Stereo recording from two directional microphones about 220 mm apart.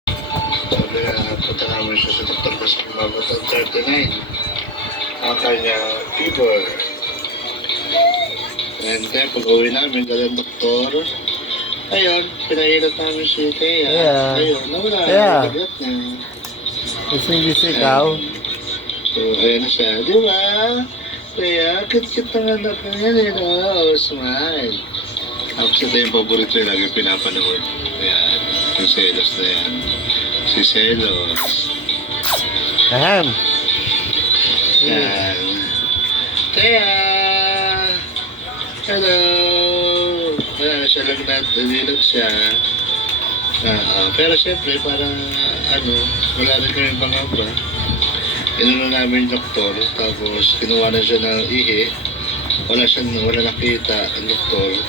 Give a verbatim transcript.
Kaya punta namin siya sa doktor kasi mabatang thirty-nine. Ang kanya fever. And then, pag-uwi namin, galang doktor. Ayun, pinahirap namin si Thea. Yeah. Ayun, nawala. Yeah. Nagat niya. Gising-gising ikaw. So, ayun na siya. Di ba? Thea, kit-kit ng anak niya yan. Oh, smile. Tapos ito yung paborito yung lagi pinapanood. Ayan, yung Celos na yan. Si Celos. Ahem. Ayan. Thea! Hello! Wala na siya lang natin. Nilog siya. Uh, uh, pero siyempre, parang ano, wala na kami pangamba. Inuno namin yung doktor. Tapos, kinuha na siya ng ihi. Wala siyang, wala nakita ang doktor.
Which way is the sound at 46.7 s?
30° left (ahead or behind).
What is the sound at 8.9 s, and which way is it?
Speech, 50° left (ahead or behind).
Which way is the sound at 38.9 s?
30° left (ahead or behind).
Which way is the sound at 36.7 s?
30° left (ahead or behind).